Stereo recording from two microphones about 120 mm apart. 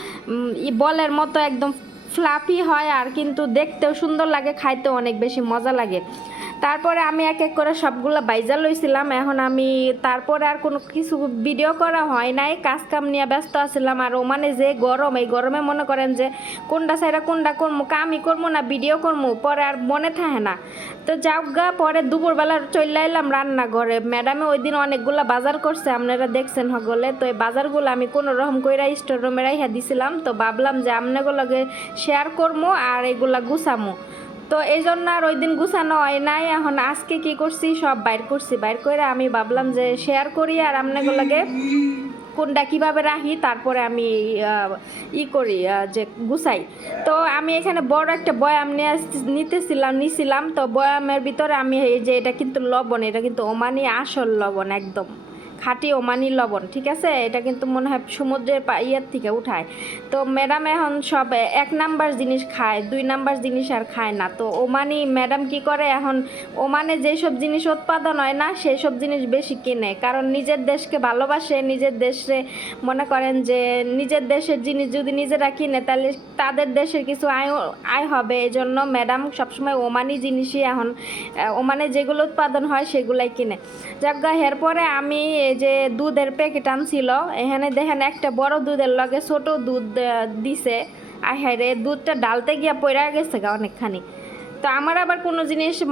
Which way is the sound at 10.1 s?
20° right (ahead or behind).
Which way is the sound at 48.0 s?
10° right (ahead or behind).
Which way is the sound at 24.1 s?
10° right (ahead or behind).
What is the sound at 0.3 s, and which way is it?
A woman's voice, 5° right (ahead or behind).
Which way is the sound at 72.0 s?
10° right (ahead or behind).